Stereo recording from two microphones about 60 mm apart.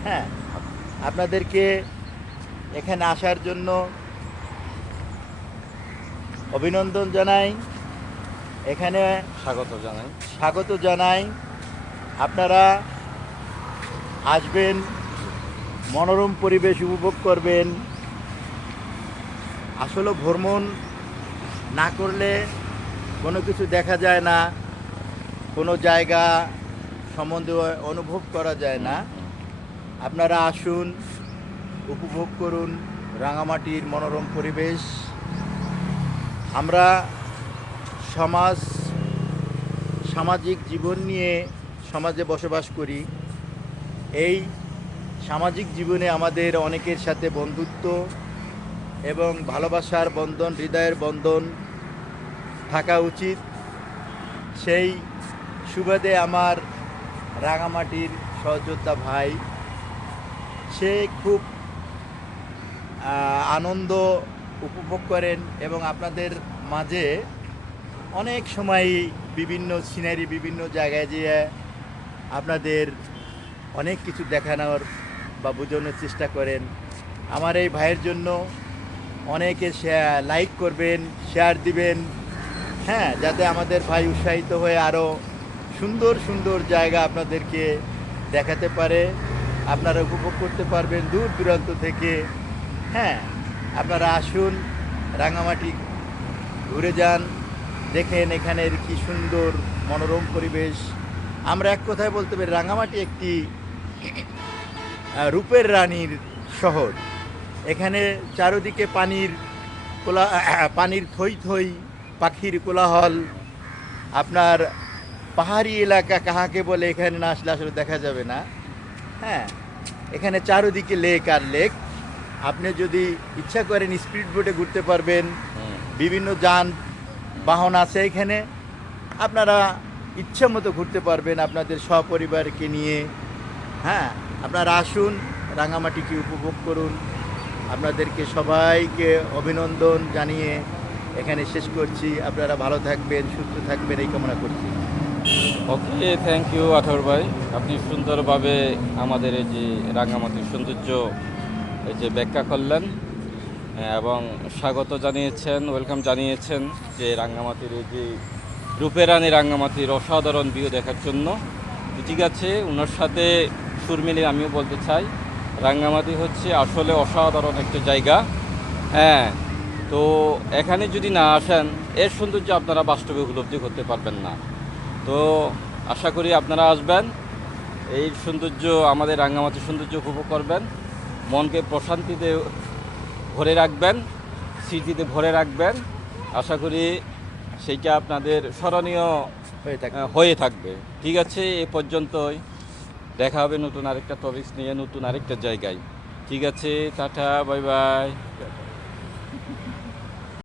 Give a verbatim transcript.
হ্যাঁ, আপনাদেরকে এখানে আসার জন্য অভিনন্দন জানাই, এখানে স্বাগত জানাই স্বাগত জানাই আপনারা আসবেন, মনোরম পরিবেশ উপভোগ করবেন। আসলে ভ্রমণ না করলে কোনো কিছু দেখা যায় না, কোনো জায়গা সম্বন্ধে অনুভব করা যায় না। আপনারা আসুন, উপভোগ করুন রাঙামাটির মনোরম পরিবেশ। আমরা সমাজ সামাজিক জীবন নিয়ে সমাজে বসবাস করি। এই সামাজিক জীবনে আমাদের অনেকের সাথে বন্ধুত্ব এবং ভালোবাসার বন্ধন, হৃদয়ের বন্ধন থাকা উচিত। সেই সুবাদে আমার রাঙামাটির সহযোদ্ধা ভাই, সে খুব আনন্দ উপভোগ করেন এবং আপনাদের মাঝে অনেক সময় বিভিন্ন সিনারি, বিভিন্ন জায়গায় যেয়ে আপনাদের অনেক কিছু দেখানোর বা বোঝানোর চেষ্টা করেন। আমার এই ভাইয়ের জন্য অনেকে লাইক করবেন, শেয়ার দিবেন, হ্যাঁ, যাতে আমাদের ভাই উৎসাহিত হয়ে আরও সুন্দর সুন্দর জায়গা আপনাদেরকে দেখাতে পারে, আপনারা উপভোগ করতে পারবেন দূর দূরান্ত থেকে। হ্যাঁ, আপনারা আসুন, রাঙামাটি ঘুরে যান, দেখেন এখানের কি সুন্দর মনোরম পরিবেশ। আমরা এক কথায় বলতে পারি রাঙামাটি একটি রূপের রানীর শহর। এখানে চারিদিকে পানির কোলা পানির থই থই, পাখির কোলাহল। আপনার পাহাড়ি এলাকা কাহাকে বলে এখানে না আসলে আসলে দেখা যাবে না। হ্যাঁ, এখানে চারিদিকে লেক আর লেক। আপনি যদি ইচ্ছা করেন স্পিড বোটে ঘুরতে পারবেন, বিভিন্ন যান বাহন আছে এখানে, আপনারা ইচ্ছা মতো ঘুরতে পারবেন আপনাদের সপরিবারকে নিয়ে। হ্যাঁ, আপনারা আসুন, রাঙামাটিকে উপভোগ করুন। আপনাদেরকে সবাইকে অভিনন্দন জানিয়ে এখানে শেষ করছি। আপনারা ভালো থাকবেন, সুস্থ থাকবেন এই কামনা করছি। ওকে, থ্যাংক ইউ আঠার ভাই, আপনি সুন্দরভাবে আমাদের এই যে রাঙামাটির সৌন্দর্য এই যে ব্যাখ্যা করলেন এবং স্বাগত জানিয়েছেন, ওয়েলকাম জানিয়েছেন যে রাঙামাটির এই যে রূপের রানী রাঙামাটির অসাধারণ ভিউ দেখার জন্য। ঠিক আছে, ওনার সাথে সুর মিলিয়ে আমিও বলতে চাই রাঙামাটি হচ্ছে আসলে অসাধারণ একটা জায়গা। হ্যাঁ, তো এখানে যদি না আসেন এর সৌন্দর্য আপনারা বাস্তবে উপলব্ধি করতে পারবেন না। তো আশা করি আপনারা আসবেন, এই সৌন্দর্য, আমাদের রাঙামাটির সৌন্দর্য উপভোগ করবেন, মনকে প্রশান্তিতে ভরে রাখবেন, স্মৃতিতে ভরে রাখবেন। আশা করি সেইটা আপনাদের স্মরণীয় হয়ে থাকবে। ঠিক আছে, এ পর্যন্তই, দেখা হবে নতুন আরেকটা টপিকস নিয়ে, নতুন আরেকটা জায়গায়। ঠিক আছে, টাটা, বাই বাই।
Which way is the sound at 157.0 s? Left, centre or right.
Centre.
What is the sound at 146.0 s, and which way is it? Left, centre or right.
Speech, centre.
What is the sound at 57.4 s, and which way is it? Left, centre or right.
Speech, left.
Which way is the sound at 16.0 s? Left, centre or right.
Left.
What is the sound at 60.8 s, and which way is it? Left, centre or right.
Speech, centre.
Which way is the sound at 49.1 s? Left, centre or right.
Centre.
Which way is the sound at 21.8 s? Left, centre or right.
Centre.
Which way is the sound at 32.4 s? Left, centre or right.
Centre.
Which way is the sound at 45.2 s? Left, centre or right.
Centre.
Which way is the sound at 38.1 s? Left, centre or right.
Centre.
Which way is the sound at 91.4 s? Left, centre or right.
Centre.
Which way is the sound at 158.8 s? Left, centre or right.
Centre.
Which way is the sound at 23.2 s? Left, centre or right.
Centre.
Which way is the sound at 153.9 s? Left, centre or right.
Centre.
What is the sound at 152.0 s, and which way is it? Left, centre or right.
Speech, centre.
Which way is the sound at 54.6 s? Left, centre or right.
Centre.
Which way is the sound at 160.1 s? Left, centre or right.
Centre.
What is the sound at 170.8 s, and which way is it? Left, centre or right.
Speech, centre.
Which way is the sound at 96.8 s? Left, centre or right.
Centre.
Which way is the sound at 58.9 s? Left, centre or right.
Centre.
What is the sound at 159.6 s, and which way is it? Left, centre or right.
Speech, right.